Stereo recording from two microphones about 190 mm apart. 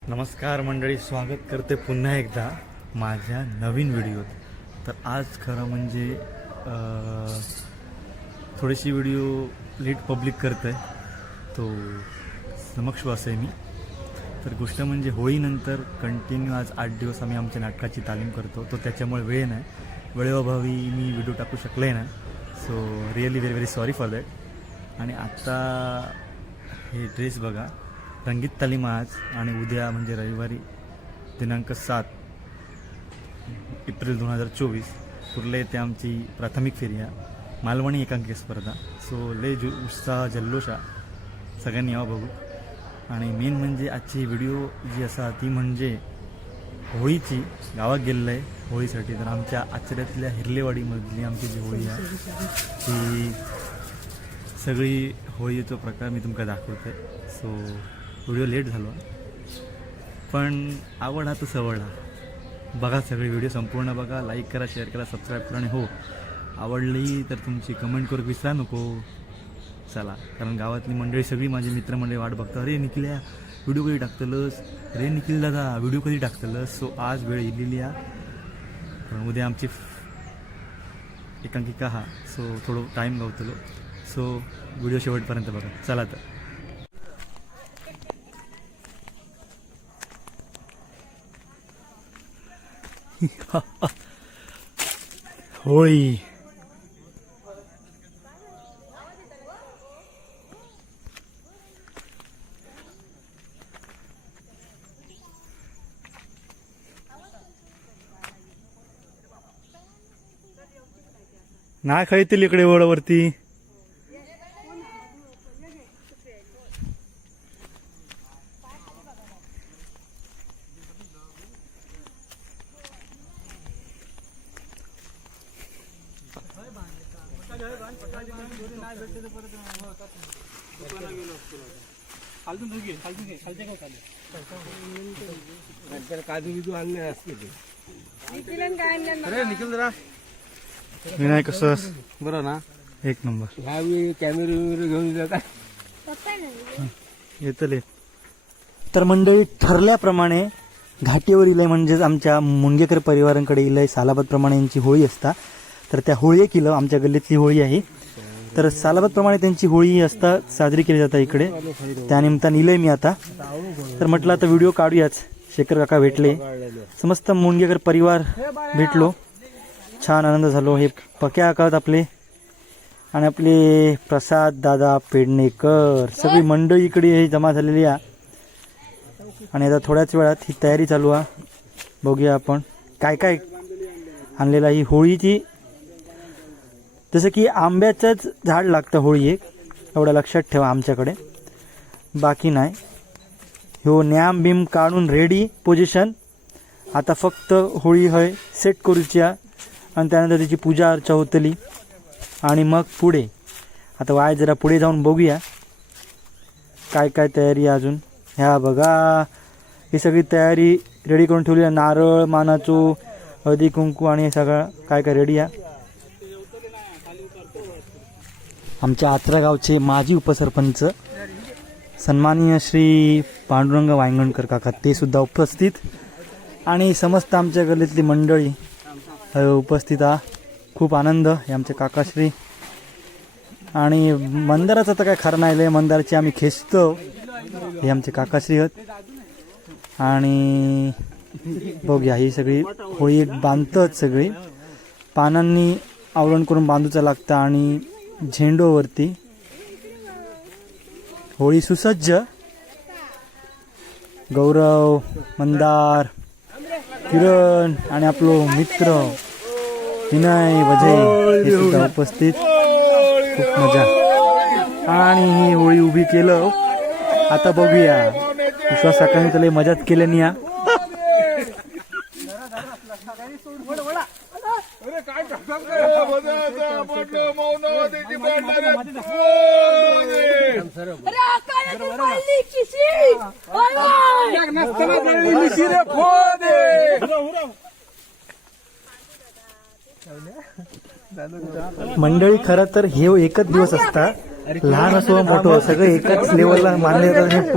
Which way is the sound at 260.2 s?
15° left (ahead or behind).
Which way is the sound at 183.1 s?
15° left (ahead or behind).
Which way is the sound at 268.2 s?
50° right (ahead or behind).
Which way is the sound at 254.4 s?
15° left (ahead or behind).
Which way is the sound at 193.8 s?
15° left (ahead or behind).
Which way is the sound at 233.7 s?
15° left (ahead or behind).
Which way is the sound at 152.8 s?
15° left (ahead or behind).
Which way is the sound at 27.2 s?
5° right (ahead or behind).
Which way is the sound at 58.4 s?
10° right (ahead or behind).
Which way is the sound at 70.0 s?
5° right (ahead or behind).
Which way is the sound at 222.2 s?
15° left (ahead or behind).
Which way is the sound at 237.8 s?
15° left (ahead or behind).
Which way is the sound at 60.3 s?
10° right (ahead or behind).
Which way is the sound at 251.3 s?
15° left (ahead or behind).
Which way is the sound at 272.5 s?
5° right (ahead or behind).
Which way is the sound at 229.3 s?
15° left (ahead or behind).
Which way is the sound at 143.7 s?
25° left (ahead or behind).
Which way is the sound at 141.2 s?
Centre (ahead or behind).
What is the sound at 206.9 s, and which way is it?
Speech, 5° left (ahead or behind).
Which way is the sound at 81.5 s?
10° right (ahead or behind).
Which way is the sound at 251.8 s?
15° left (ahead or behind).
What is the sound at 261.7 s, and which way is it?
Speech, 10° left (ahead or behind).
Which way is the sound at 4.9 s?
10° right (ahead or behind).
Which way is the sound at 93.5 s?
Centre (ahead or behind).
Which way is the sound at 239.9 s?
15° left (ahead or behind).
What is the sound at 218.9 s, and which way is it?
Speech, 30° left (ahead or behind).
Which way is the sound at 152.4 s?
Centre (ahead or behind).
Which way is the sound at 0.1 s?
5° right (ahead or behind).